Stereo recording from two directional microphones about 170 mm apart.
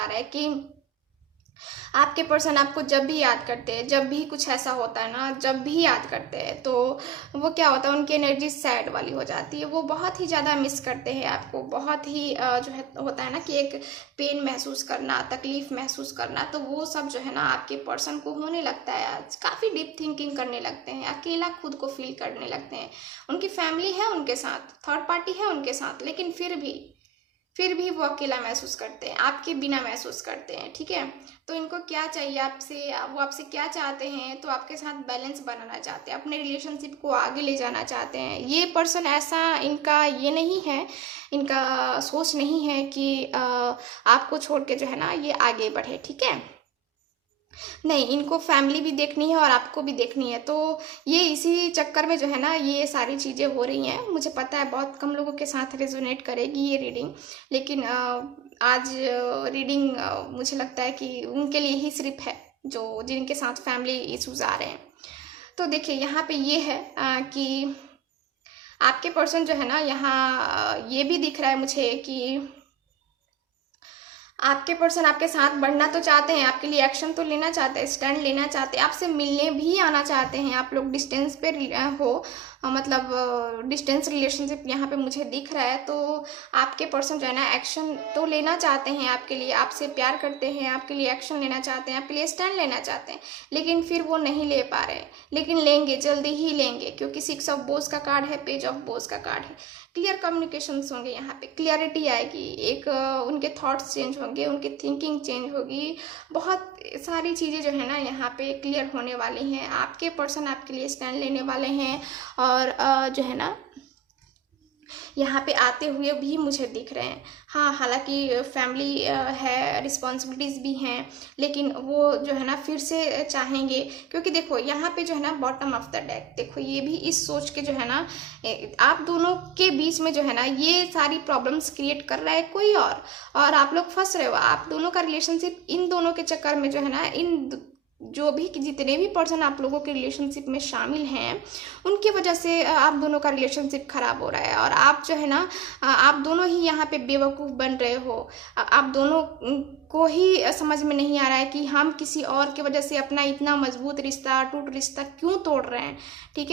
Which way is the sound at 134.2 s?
30° right (ahead or behind).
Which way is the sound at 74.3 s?
30° right (ahead or behind).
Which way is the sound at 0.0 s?
30° right (ahead or behind).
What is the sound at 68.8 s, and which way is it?
A woman's voice, 30° right (ahead or behind).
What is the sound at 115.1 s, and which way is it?
A woman's voice, 25° right (ahead or behind).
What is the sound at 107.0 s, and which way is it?
A woman's voice, 25° right (ahead or behind).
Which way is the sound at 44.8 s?
35° right (ahead or behind).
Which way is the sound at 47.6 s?
30° right (ahead or behind).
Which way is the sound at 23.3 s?
25° right (ahead or behind).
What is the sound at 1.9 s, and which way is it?
A woman's voice, 30° right (ahead or behind).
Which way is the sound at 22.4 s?
25° right (ahead or behind).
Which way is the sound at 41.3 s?
30° right (ahead or behind).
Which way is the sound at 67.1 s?
30° right (ahead or behind).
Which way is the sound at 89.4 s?
30° right (ahead or behind).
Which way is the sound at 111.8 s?
20° right (ahead or behind).